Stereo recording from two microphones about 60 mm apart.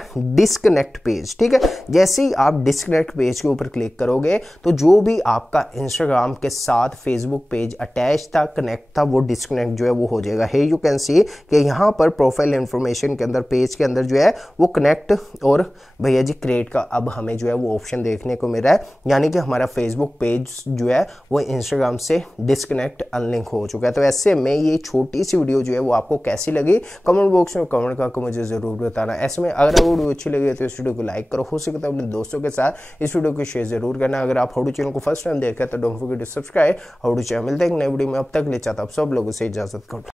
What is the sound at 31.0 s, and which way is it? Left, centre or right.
Speech, centre.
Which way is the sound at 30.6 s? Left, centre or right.
Left.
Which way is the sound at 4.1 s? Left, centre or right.
Centre.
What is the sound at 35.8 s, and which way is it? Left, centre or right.
Speech, centre.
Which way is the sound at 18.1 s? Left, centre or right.
Centre.